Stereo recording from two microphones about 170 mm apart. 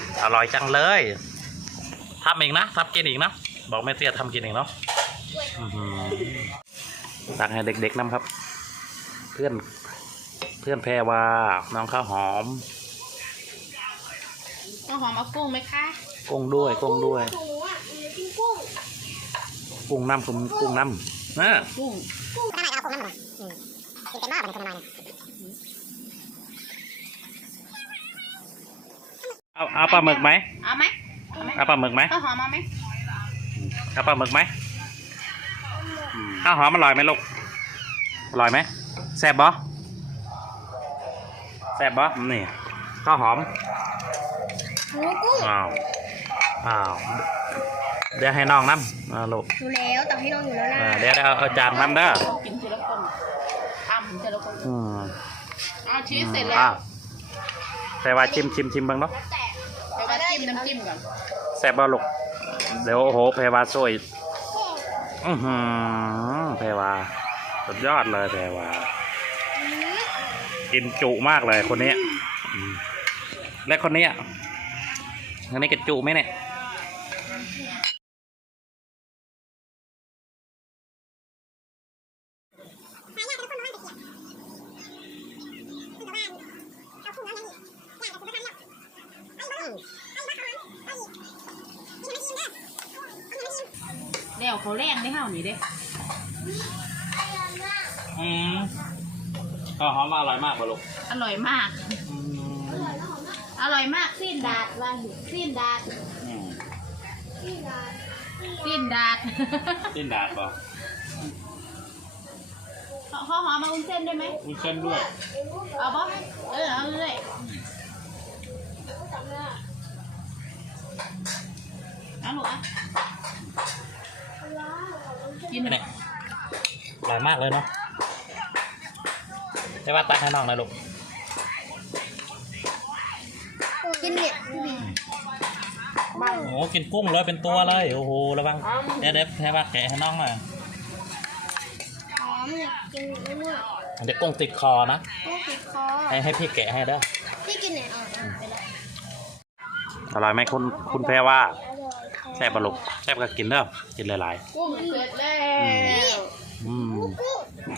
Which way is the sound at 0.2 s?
Centre (ahead or behind).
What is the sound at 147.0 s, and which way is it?
Dishes, 50° right (ahead or behind).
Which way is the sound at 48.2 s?
Centre (ahead or behind).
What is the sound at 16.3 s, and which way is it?
Speech, 5° right (ahead or behind).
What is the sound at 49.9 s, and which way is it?
Speech, 65° left (ahead or behind).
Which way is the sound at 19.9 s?
10° right (ahead or behind).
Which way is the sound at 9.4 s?
Centre (ahead or behind).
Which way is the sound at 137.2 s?
40° left (ahead or behind).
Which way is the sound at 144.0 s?
25° left (ahead or behind).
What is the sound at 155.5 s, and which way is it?
Music, 55° left (ahead or behind).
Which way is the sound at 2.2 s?
Centre (ahead or behind).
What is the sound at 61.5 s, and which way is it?
Speech, 5° left (ahead or behind).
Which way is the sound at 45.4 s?
Centre (ahead or behind).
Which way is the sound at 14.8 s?
55° left (ahead or behind).